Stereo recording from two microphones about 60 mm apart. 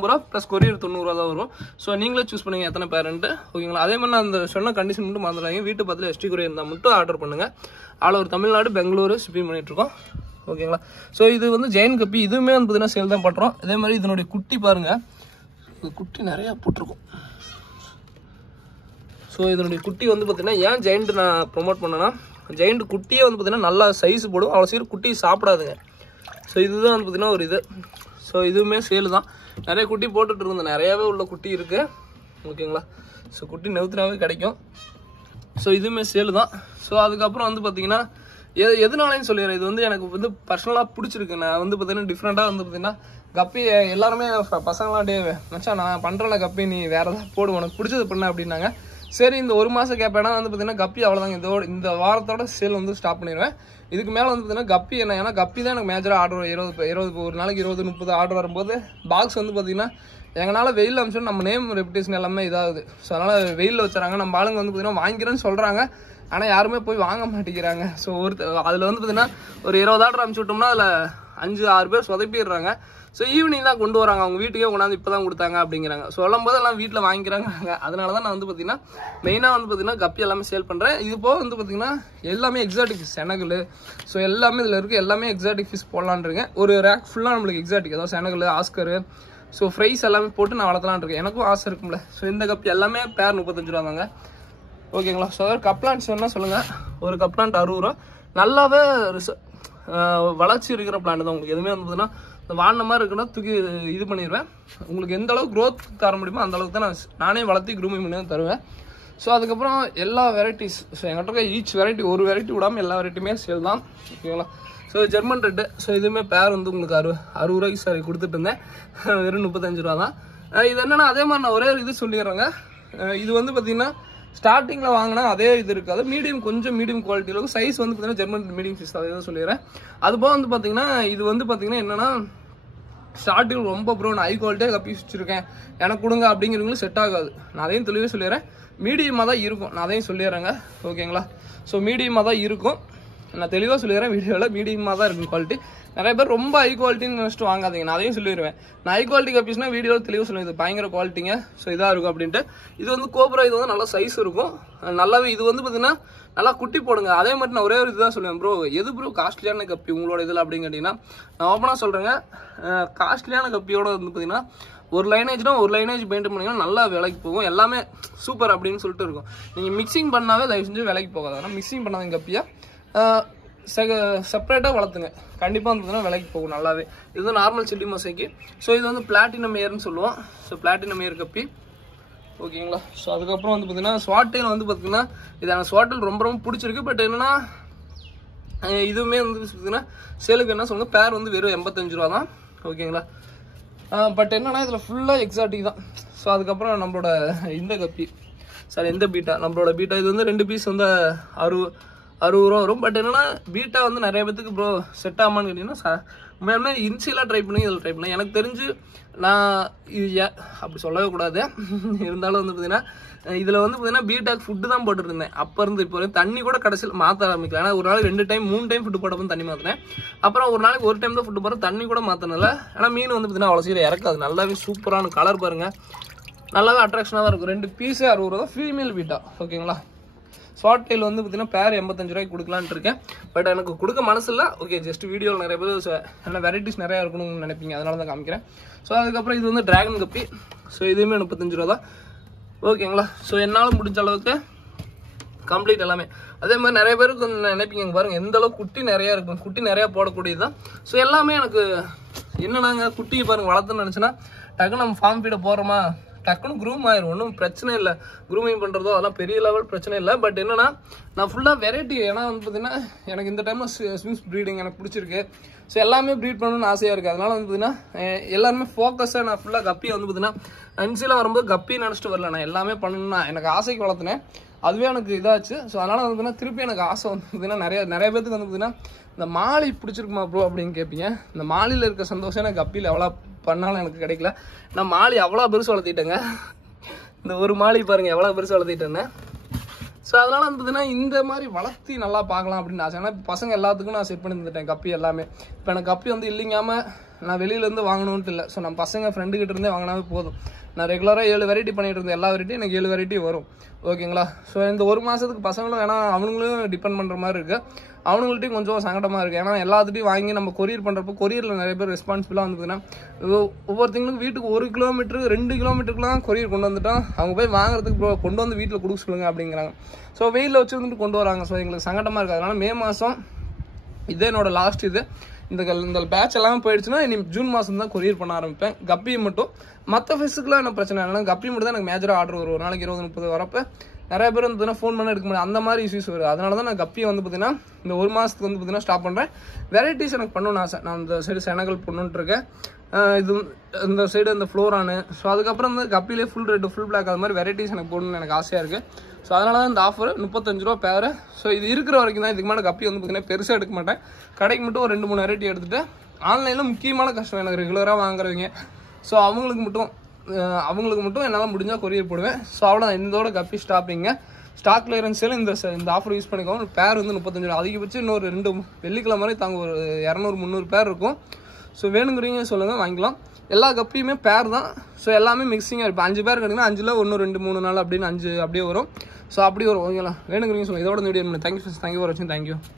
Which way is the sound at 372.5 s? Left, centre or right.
Right.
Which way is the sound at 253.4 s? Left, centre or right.
Right.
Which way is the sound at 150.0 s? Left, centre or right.
Right.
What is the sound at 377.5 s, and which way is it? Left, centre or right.
A man's voice, right.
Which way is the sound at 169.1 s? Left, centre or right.
Right.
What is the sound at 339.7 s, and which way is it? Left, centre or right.
A man's voice, right.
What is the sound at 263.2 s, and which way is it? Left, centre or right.
Speech, right.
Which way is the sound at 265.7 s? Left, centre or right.
Right.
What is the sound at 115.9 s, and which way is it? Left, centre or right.
A man's voice, right.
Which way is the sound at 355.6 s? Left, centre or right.
Right.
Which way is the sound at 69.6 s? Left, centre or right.
Right.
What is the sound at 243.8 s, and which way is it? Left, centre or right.
Speech, centre.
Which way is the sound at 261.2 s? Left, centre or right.
Right.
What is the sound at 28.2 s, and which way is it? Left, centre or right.
Speech, right.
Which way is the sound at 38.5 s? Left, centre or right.
Right.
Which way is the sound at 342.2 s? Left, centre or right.
Right.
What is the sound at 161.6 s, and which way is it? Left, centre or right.
A man's voice, right.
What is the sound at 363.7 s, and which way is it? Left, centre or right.
Speech, right.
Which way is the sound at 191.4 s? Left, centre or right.
Right.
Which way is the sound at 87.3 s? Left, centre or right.
Right.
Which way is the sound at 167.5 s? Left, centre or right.
Right.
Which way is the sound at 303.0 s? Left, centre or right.
Right.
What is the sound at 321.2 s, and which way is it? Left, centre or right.
A man's voice, right.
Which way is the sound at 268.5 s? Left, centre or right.
Right.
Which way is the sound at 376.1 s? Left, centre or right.
Right.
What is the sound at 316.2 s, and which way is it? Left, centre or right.
Speech, right.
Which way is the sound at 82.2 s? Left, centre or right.
Right.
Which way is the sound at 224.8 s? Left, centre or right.
Right.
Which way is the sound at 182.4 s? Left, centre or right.
Right.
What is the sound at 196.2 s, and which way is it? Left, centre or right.
Speech, right.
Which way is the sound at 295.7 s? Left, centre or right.
Right.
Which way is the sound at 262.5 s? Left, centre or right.
Right.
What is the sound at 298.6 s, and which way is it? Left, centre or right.
A man's voice, right.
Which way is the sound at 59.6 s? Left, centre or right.
Right.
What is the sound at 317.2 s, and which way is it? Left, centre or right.
Speech, right.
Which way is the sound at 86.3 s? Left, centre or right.
Right.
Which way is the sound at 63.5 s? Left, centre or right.
Right.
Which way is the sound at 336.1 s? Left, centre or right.
Right.